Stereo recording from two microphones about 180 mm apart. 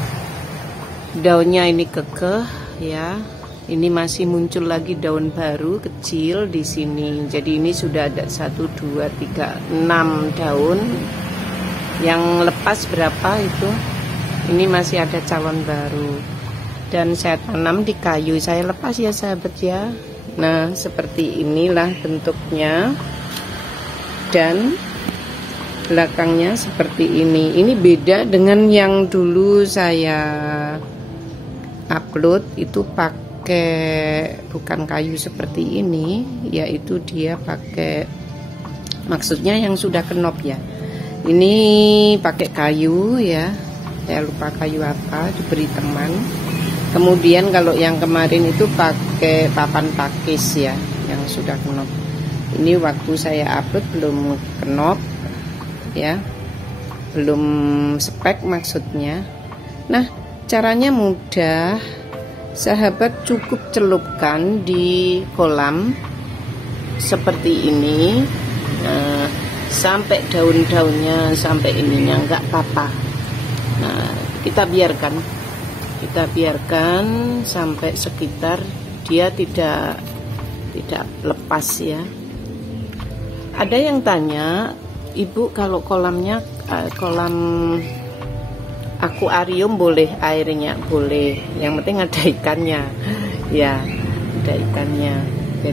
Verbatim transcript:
Daunnya ini kekeh ya. Ini masih muncul lagi daun baru kecil di sini. Jadi ini sudah ada satu, dua, tiga, enam daun. Yang lepas berapa itu? Ini masih ada calon baru. Dan saya tanam di kayu. Saya lepas ya sahabat ya. Nah seperti inilah bentuknya. Dan belakangnya seperti ini. Ini beda dengan yang dulu saya upload itu pakai bukan kayu seperti ini, yaitu dia pakai, maksudnya yang sudah kenop ya. Ini pakai kayu ya, saya lupa kayu apa, diberi teman. Kemudian kalau yang kemarin itu pakai papan pakis ya, yang sudah kenop. Ini waktu saya upload belum kenop ya, belum spek maksudnya. Nah caranya mudah, sahabat, cukup celupkan di kolam seperti ini. Nah, sampai daun-daunnya sampai ininya nggak apa-apa. Nah kita biarkan, kita biarkan sampai sekitar dia tidak tidak lepas ya. Ada yang tanya, Ibu kalau kolamnya kolam akuarium boleh airnya? Boleh, yang penting ada ikannya ya, ada ikannya.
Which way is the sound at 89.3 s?
20° left (ahead or behind).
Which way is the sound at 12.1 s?
5° right (ahead or behind).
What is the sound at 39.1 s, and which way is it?
Speech, centre (ahead or behind).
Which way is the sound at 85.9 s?
25° left (ahead or behind).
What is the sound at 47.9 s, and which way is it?
Speech, centre (ahead or behind).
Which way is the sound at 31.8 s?
Centre (ahead or behind).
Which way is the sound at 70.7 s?
25° left (ahead or behind).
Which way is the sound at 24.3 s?
5° right (ahead or behind).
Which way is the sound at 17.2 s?
Centre (ahead or behind).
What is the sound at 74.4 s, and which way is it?
Speech, 30° left (ahead or behind).